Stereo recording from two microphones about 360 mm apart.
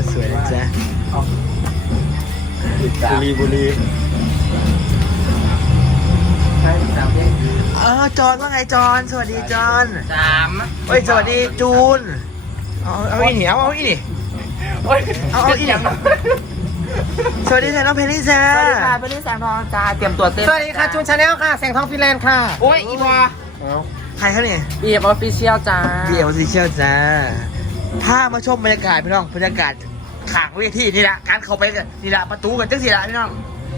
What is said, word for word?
สวยจ้ะบุรีบุรีเออจอนว่าไงจอนสวัสดีจอนสามเฮ้ยสวัสดีจูนเอาเอาอีนี่เอาเอาอีนี่เอาเอาอีนี่สวัสดีแซนน้องเพนนี่แซนสวัสดีค่ะเพนนี่แสงทองจ้าเตรียมตัวเต้นสวัสดีค่ะจูนชาแนลค่ะแสงทองฟินแลนด์ค่ะโอ้ยอีวอใครครับเนี่ยบีเอฟออฟฟิเชียลจ้าบีเอฟออฟฟิเชียลจ้าพามาชมบรรยากาศพี่น้องบรรยากาศขางเวทีนี่แหละการเข้าไปนี่แหละประตูกันจังสิละพี่น้อง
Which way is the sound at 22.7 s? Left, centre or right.
Left.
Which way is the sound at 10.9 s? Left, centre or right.
Centre.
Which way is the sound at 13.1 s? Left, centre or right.
Centre.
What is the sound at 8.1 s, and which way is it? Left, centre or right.
Speech, centre.